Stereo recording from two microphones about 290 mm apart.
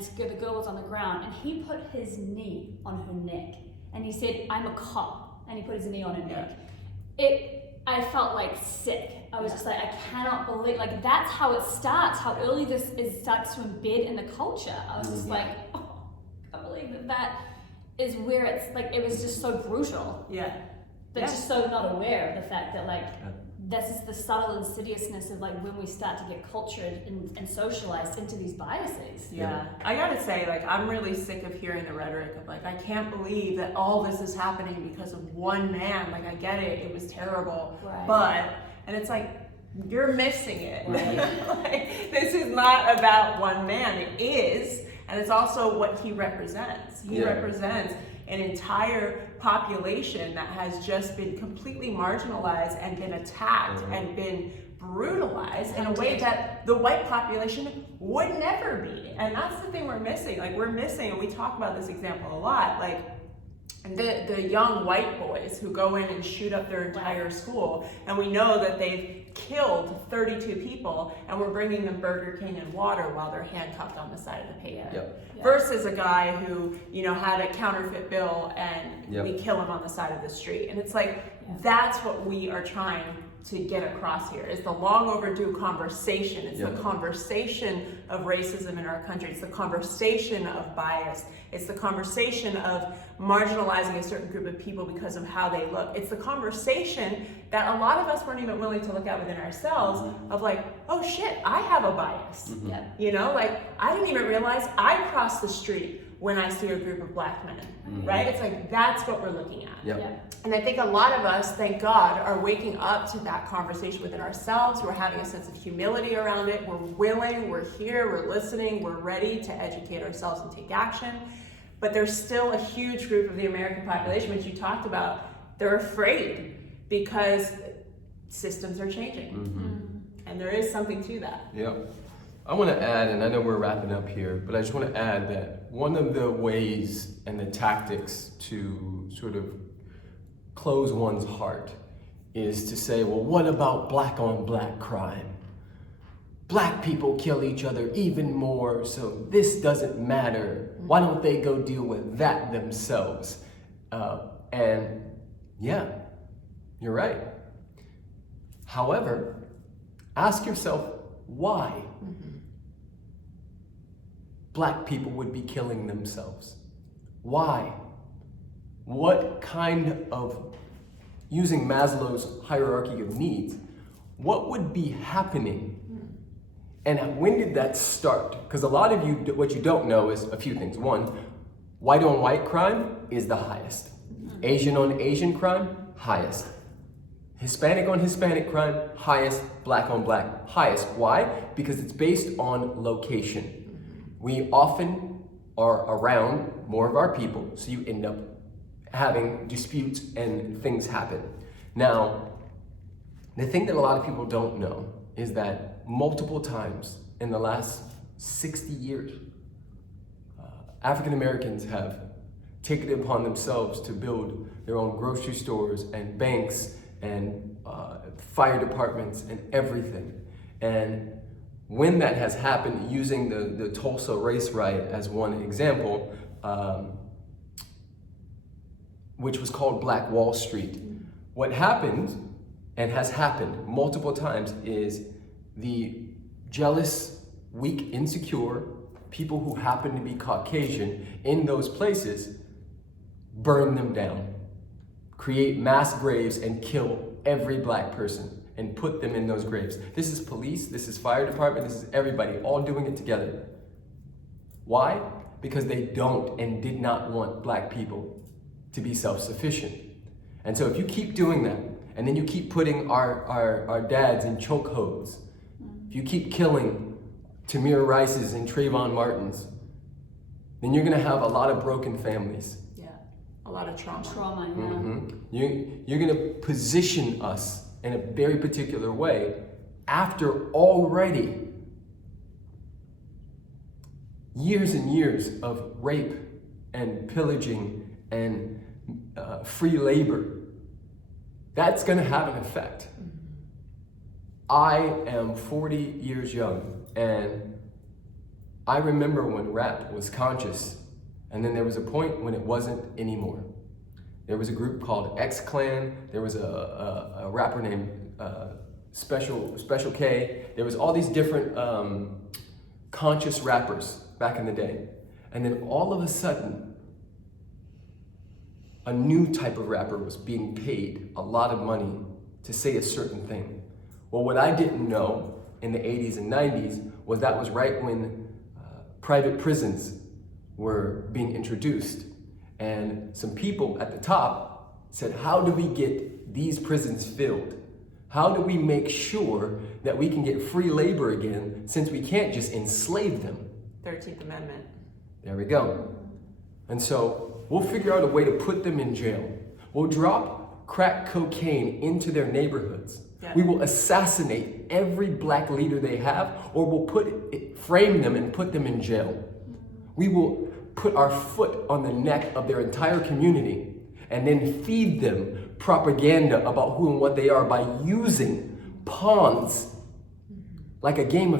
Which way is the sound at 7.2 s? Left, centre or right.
Centre.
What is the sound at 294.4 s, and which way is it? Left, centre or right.
A man's voice, centre.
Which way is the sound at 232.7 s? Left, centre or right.
Centre.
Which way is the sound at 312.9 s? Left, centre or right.
Centre.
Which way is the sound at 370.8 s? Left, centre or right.
Centre.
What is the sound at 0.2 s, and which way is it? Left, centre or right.
A woman's voice, centre.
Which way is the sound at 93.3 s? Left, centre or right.
Centre.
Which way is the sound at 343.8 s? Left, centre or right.
Centre.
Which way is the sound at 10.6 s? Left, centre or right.
Centre.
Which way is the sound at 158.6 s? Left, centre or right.
Centre.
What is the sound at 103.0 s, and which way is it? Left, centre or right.
A woman's voice, centre.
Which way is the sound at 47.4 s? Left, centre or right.
Centre.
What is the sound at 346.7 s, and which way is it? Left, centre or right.
A man's voice, centre.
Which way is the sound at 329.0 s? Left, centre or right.
Centre.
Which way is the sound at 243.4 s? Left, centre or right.
Centre.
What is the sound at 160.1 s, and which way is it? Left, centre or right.
A man's voice, centre.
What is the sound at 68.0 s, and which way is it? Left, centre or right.
A woman's voice, centre.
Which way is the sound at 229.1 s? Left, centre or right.
Centre.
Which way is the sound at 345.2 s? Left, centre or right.
Centre.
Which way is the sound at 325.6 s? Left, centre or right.
Centre.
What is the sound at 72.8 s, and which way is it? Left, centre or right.
Speech, centre.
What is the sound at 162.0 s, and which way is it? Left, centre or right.
Beatboxing, centre.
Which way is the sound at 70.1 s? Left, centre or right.
Centre.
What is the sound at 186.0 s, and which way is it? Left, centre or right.
A man's voice, centre.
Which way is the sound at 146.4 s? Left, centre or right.
Centre.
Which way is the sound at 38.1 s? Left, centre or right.
Centre.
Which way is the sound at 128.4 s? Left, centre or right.
Centre.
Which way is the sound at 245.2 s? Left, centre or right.
Centre.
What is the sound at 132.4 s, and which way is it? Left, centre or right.
A man's voice, centre.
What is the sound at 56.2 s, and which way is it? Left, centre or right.
A woman's voice, centre.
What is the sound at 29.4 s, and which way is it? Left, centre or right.
A man's voice, centre.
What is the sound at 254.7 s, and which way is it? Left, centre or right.
Speech, centre.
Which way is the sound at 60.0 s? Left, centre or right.
Centre.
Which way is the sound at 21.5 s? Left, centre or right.
Centre.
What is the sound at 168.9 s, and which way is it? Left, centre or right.
A man's voice, centre.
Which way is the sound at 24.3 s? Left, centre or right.
Centre.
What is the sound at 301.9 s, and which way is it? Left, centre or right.
A man's voice, centre.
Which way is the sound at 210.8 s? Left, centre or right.
Centre.